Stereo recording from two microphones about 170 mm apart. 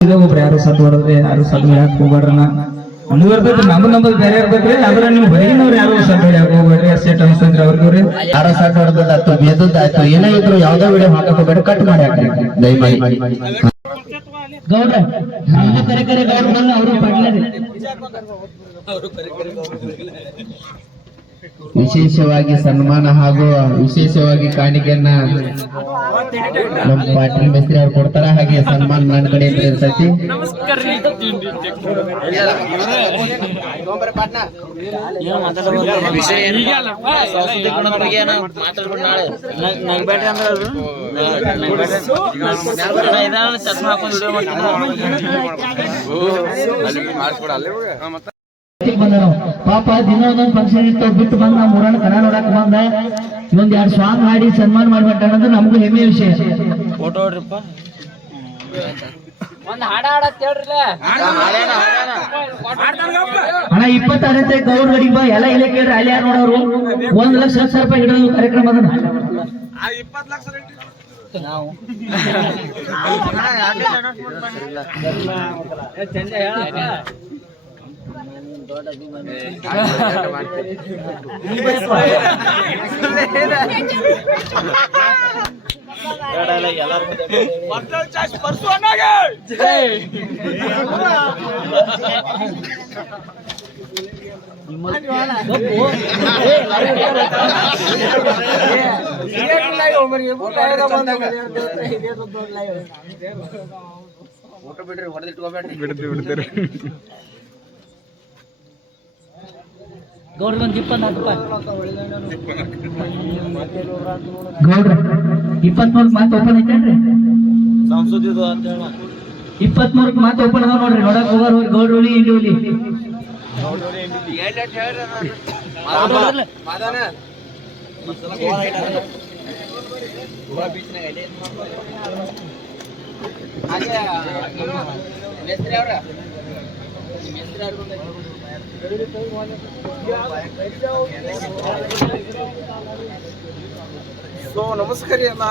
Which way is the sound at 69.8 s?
15° right (ahead or behind).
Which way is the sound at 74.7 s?
15° left (ahead or behind).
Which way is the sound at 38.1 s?
65° right (ahead or behind).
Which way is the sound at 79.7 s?
20° left (ahead or behind).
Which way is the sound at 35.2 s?
45° right (ahead or behind).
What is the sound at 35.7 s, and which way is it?
A man's voice, 15° right (ahead or behind).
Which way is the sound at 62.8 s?
90° right.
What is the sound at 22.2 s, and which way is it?
A man's voice, 25° right (ahead or behind).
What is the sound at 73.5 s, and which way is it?
Speech, 35° right (ahead or behind).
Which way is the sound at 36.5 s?
30° right (ahead or behind).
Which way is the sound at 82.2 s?
90° right.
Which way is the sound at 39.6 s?
40° right (ahead or behind).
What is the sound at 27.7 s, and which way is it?
A man's voice, 35° right (ahead or behind).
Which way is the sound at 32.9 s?
40° right (ahead or behind).